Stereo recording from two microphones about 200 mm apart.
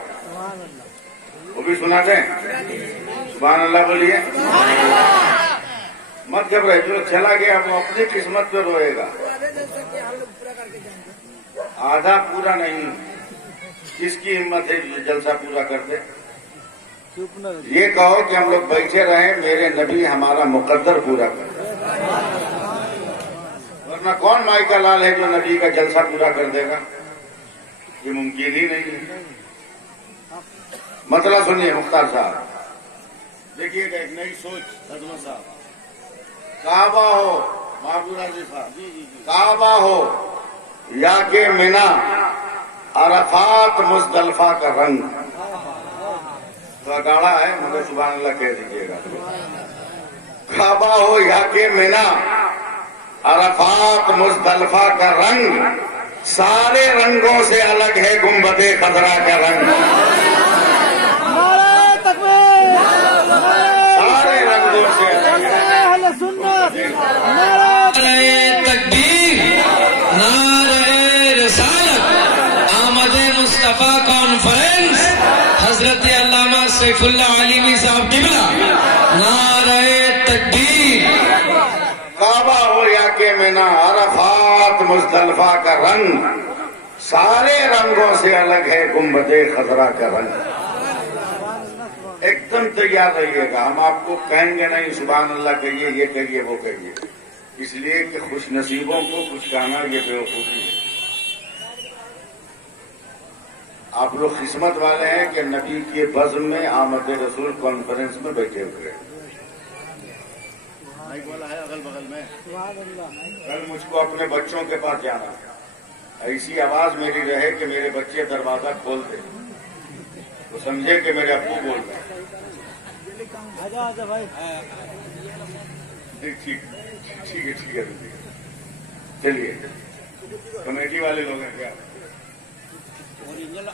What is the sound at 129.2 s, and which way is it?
A man's voice, 35° left (ahead or behind).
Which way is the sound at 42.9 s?
35° left (ahead or behind).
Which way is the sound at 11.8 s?
30° left (ahead or behind).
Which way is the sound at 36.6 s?
35° left (ahead or behind).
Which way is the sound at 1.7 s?
30° left (ahead or behind).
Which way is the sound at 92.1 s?
35° left (ahead or behind).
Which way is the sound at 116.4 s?
35° left (ahead or behind).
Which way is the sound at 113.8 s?
30° left (ahead or behind).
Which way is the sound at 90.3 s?
55° right (ahead or behind).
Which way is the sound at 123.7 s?
35° left (ahead or behind).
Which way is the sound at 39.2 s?
35° left (ahead or behind).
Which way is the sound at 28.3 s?
35° left (ahead or behind).